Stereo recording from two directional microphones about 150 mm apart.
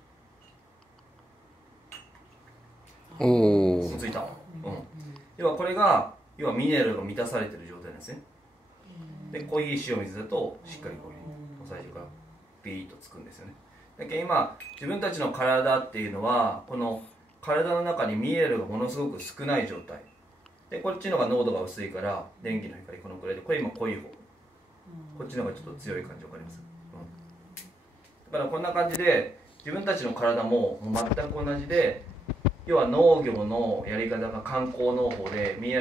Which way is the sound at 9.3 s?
5° left (ahead or behind).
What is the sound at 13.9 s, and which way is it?
Speech, 15° left (ahead or behind).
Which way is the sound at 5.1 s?
10° left (ahead or behind).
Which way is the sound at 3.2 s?
5° left (ahead or behind).